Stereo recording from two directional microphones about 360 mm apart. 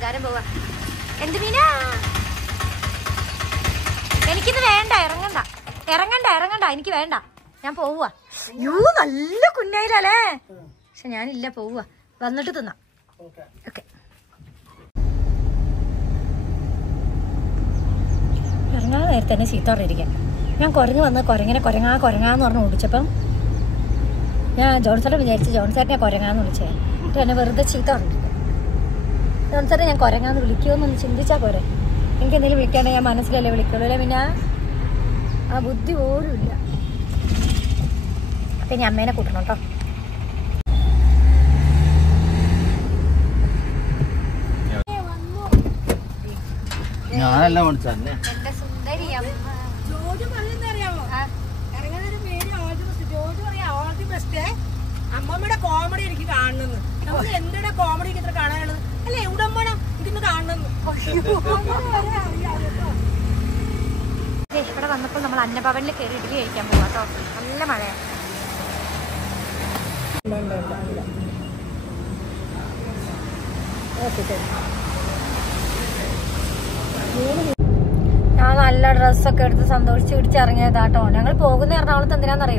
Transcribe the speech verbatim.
കാരം പോവാ. എന്ത് മീനാ? എനിക്കിത് വേണ്ട, ഇറങ്ങണ്ട ഇറങ്ങണ്ട ഇറങ്ങണ്ട എനിക്ക് വേണ്ട, ഞാൻ പോവുക. യൂ നല്ല കുഞ്ഞായില്ലേ, പക്ഷെ ഞാനില്ല, പോവുക. വന്നിട്ട് തിന്നാം. ഓക്കെ ഇറങ്ങാൻ നേരത്തെ തന്നെ ചീത്ത പറഞ്ഞിരിക്കാൻ. ഞാൻ കുരങ്ങ് വന്ന് കുരങ്ങനെ കുരങ്ങാ കുരങ്ങാന്ന് പറഞ്ഞ് ഓടിച്ചപ്പം ഞാൻ ജോൺസേട്ടൻ വിചാരിച്ചു ജോൺസേട്ടനെ കുരങ്ങാന്ന് വിളിച്ചേ. എന്നിട്ട് എന്നെ വെറുതെ ചീത്ത പറഞ്ഞിരിക്കാം. ജോൺസേട്ടനെ ഞാൻ കുരങ്ങാന്ന് വിളിക്കുമോന്നൊന്ന് ചിന്തിച്ചാൽ പോരെ. എനിക്ക് എന്തെങ്കിലും വിളിക്കാണ്ട് ഞാൻ മനസ്സിലല്ലേ വിളിക്കുള്ളൂ അല്ലേ, പിന്നെ ആ ബുദ്ധി പോലും ഇല്ല. അപ്പം ഇനി അമ്മേനെ കൂട്ടണം കേട്ടോ. ഞാനല്ല എന്റെ സുന്ദരി ജോജു പറയുന്നറിയാമോ? ഇറങ്ങുന്ന ഒരു പേര് ജോജു പറയാ ഓൾ ദി ബെസ്റ്റ്. അമ്മമ്മയുടെ കോമഡി എനിക്ക് കാണണമെന്ന്. നമുക്ക് എന്തിടെ കോമഡി ഇത്ര കാണാനുള്ളത് അല്ലേ? ഉടമ്പണം ഇതൊന്ന് കാണണമെന്ന്. ഇവിടെ വന്നപ്പോൾ നമ്മൾ അന്നഭവനിൽ കയറി ഇഡ്ഡലി കഴിക്കാൻ പോവാ കേട്ടോ. നല്ല മഴയാണ്. ഞാൻ നല്ല ഡ്രസ്സൊക്കെ എടുത്ത് സന്തോഷിച്ച് പിടിച്ചിറങ്ങിയതാട്ടോ. ഞങ്ങൾ പോകുന്ന എറണാകുളത്ത് എന്തിനാന്നറിയോ?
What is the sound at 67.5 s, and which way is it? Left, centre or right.
Speech, centre.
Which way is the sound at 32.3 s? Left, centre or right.
Centre.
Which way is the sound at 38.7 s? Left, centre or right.
Centre.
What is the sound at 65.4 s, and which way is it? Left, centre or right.
Speech, centre.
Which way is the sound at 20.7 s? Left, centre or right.
Centre.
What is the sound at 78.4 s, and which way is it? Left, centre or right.
Speech, centre.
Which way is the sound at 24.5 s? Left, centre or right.
Centre.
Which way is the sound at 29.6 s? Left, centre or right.
Centre.